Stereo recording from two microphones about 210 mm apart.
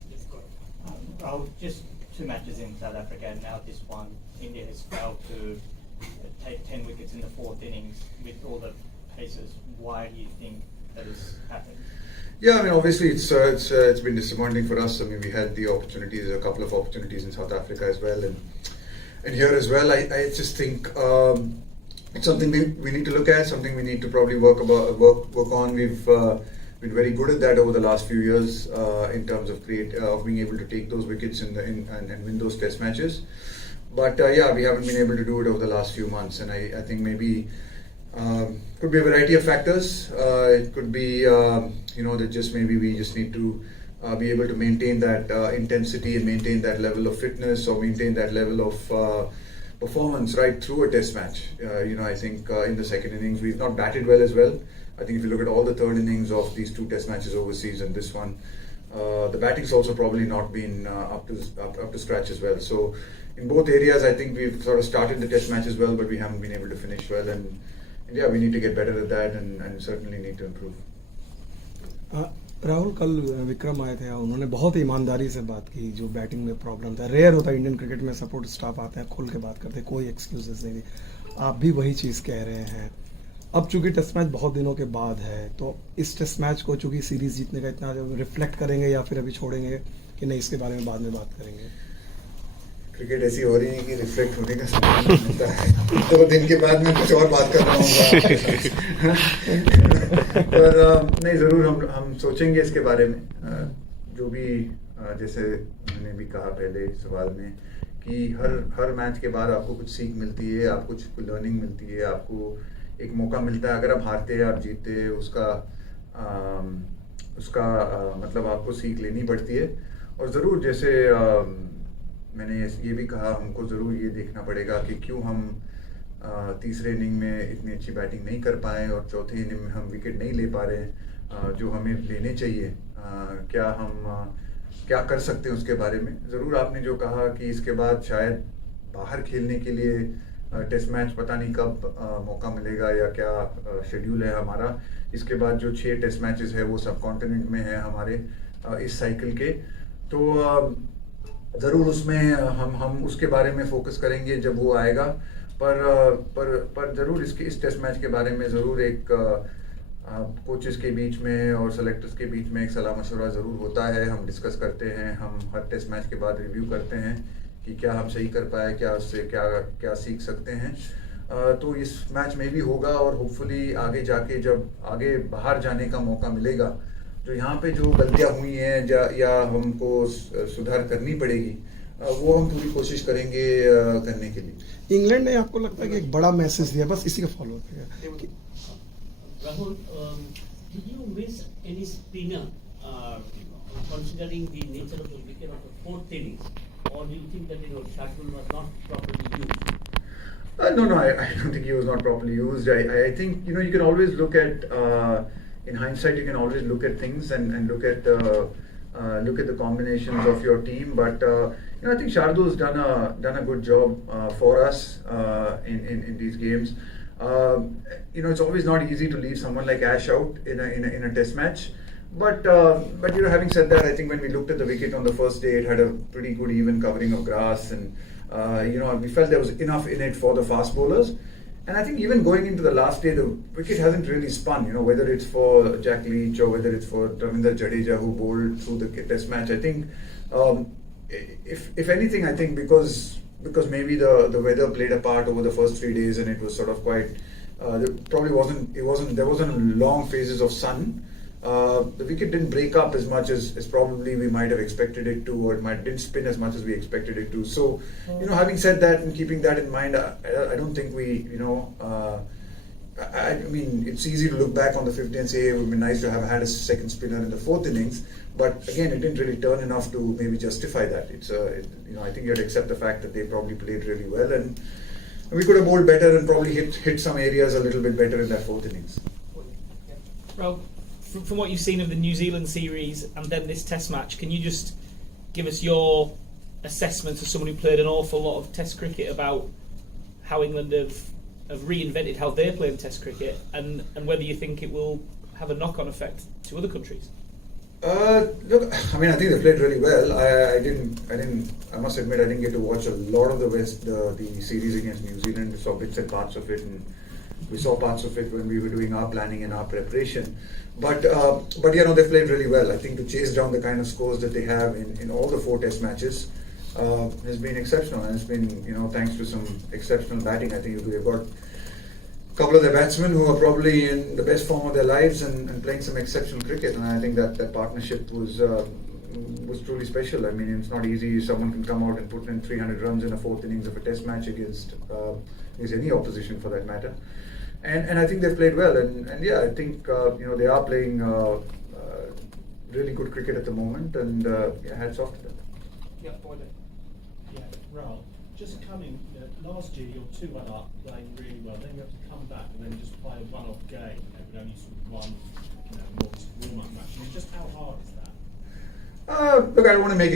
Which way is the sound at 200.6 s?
70° left (ahead or behind).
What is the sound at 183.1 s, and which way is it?
Speech, centre (ahead or behind).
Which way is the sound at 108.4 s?
65° left (ahead or behind).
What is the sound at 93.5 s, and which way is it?
Speech, centre (ahead or behind).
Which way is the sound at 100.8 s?
65° left (ahead or behind).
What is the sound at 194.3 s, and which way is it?
Speech, centre (ahead or behind).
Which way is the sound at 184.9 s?
50° right (ahead or behind).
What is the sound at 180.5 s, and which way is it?
A man's voice, 50° left (ahead or behind).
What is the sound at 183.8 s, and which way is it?
Speech, 15° right (ahead or behind).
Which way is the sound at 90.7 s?
30° right (ahead or behind).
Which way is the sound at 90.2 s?
50° right (ahead or behind).